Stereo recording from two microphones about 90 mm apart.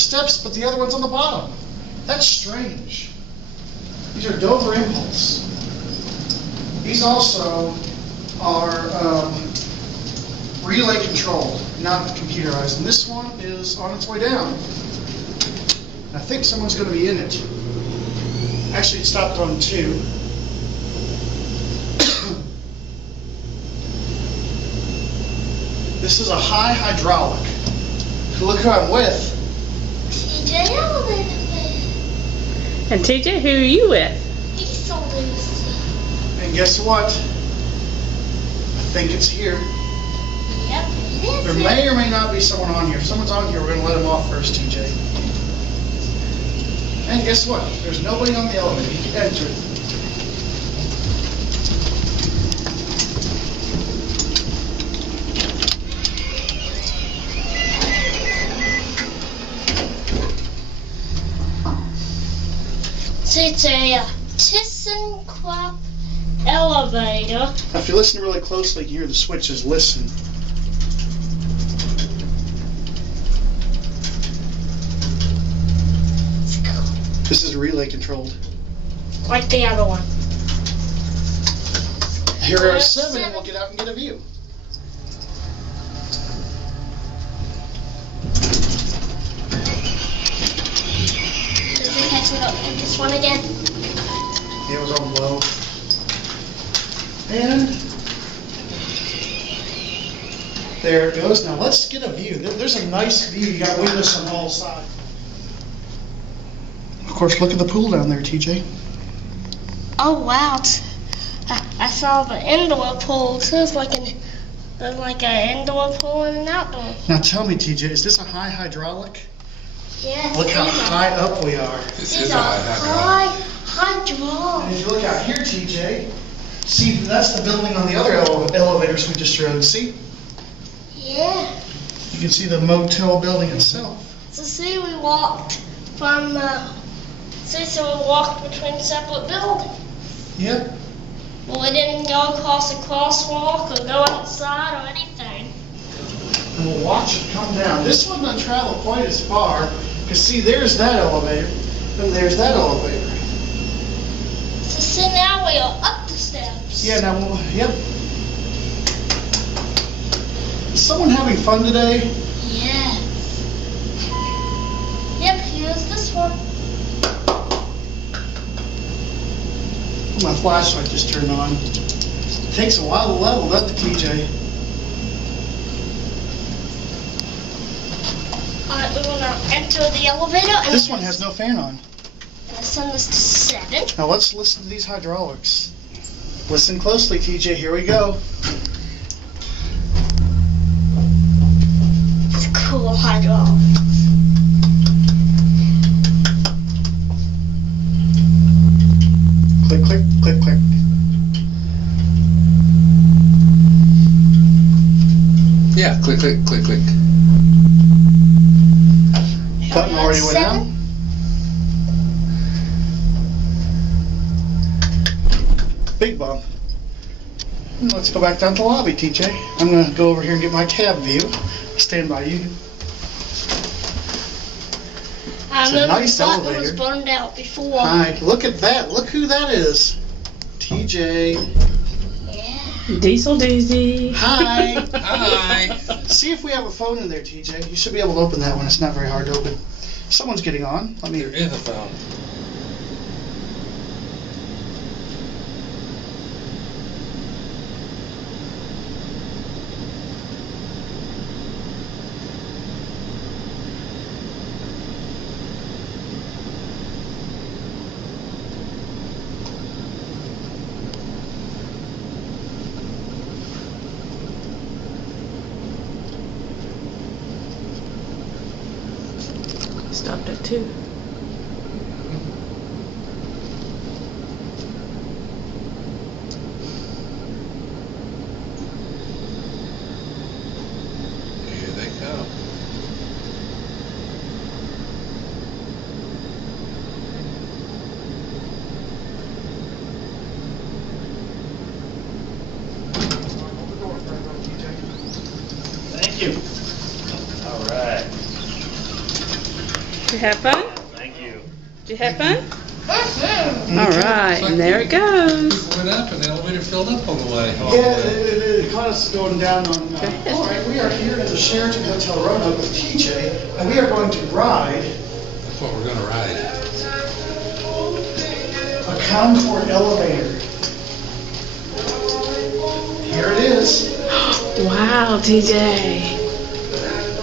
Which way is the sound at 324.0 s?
15° left (ahead or behind).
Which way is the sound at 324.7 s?
15° left (ahead or behind).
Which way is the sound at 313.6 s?
5° right (ahead or behind).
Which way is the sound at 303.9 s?
Centre (ahead or behind).